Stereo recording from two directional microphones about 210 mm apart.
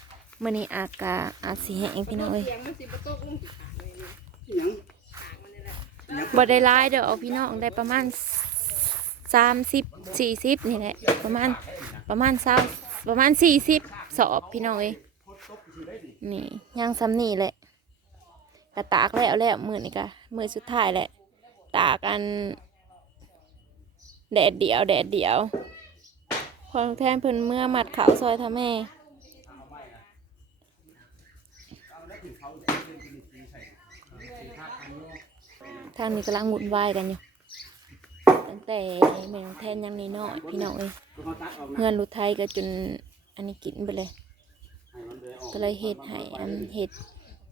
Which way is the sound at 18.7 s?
20° right (ahead or behind).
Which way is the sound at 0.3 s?
Centre (ahead or behind).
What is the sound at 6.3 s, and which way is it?
A woman's voice, 35° right (ahead or behind).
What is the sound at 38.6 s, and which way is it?
Speech, 25° right (ahead or behind).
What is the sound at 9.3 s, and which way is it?
A woman's voice, 40° right (ahead or behind).